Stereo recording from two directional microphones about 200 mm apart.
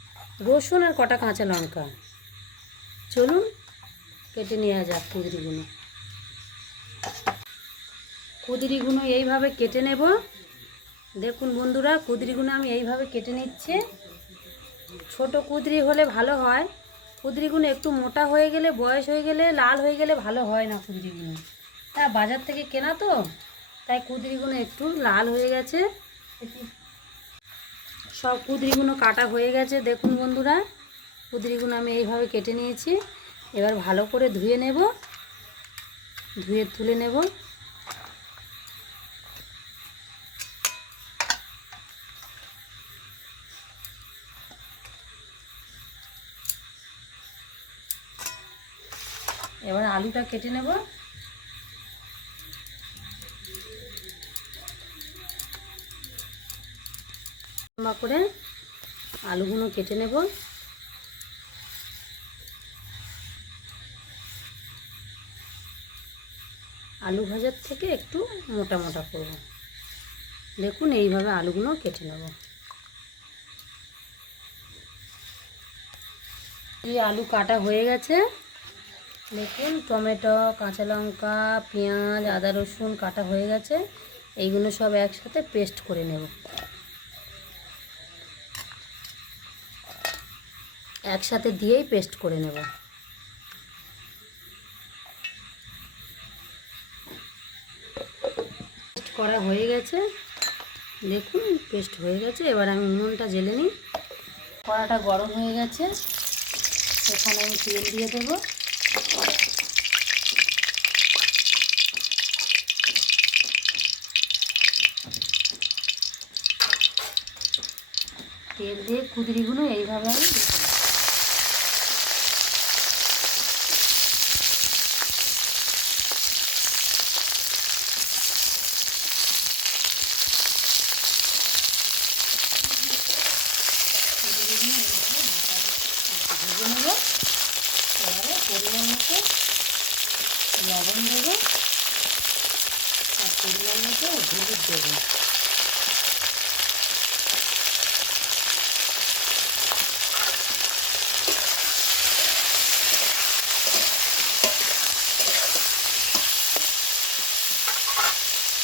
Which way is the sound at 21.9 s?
45° left (ahead or behind).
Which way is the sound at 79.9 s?
55° left (ahead or behind).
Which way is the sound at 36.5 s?
55° left (ahead or behind).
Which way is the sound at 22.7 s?
45° left (ahead or behind).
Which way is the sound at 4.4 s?
55° left (ahead or behind).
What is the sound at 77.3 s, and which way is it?
Speech, 45° left (ahead or behind).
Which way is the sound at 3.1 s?
60° left (ahead or behind).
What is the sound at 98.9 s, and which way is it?
Speech, 35° left (ahead or behind).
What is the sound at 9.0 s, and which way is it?
Speech, 50° left (ahead or behind).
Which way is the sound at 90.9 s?
65° left (ahead or behind).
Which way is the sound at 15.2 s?
50° left (ahead or behind).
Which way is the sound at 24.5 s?
55° left (ahead or behind).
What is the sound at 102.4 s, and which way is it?
Speech, 70° left (ahead or behind).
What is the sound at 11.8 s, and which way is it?
Speech, 60° left (ahead or behind).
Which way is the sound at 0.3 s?
55° left (ahead or behind).